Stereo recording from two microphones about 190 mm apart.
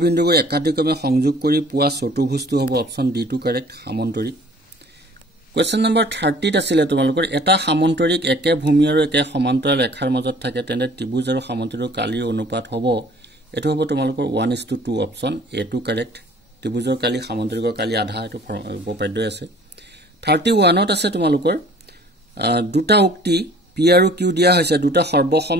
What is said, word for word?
বিন্দুবোৰ একাধিকভাৱে সংযোগ কৰি পোৱা চতুৰ্ভুজটো হ'ব option D two correct সামন্তৰিক question number thirty আছিলে তোমালোকৰ এটা সামন্তৰিক একে ভূমি আৰু একে সমান্তৰাল ৰেখাৰ মাজত থাকে তেনে ত্ৰিভুজ আৰু সামন্তৰিক কালিৰ অনুপাত হ'ব এটো হ'ব তোমালোকৰ one is to two option A two correct ত্ৰিভুজৰ কালি সামন্তৰিকৰ কালি আধা এটো উপপাদ্য আছে থাৰ্টি ওৱান ত আছে তোমালোকৰ দুটা উক্তি পি আৰু কিউ দিয়া হৈছে দুটা সৰ্বসম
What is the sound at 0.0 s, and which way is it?
Speech, 60° right (ahead or behind).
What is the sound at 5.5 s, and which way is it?
Speech, 65° right (ahead or behind).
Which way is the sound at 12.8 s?
60° right (ahead or behind).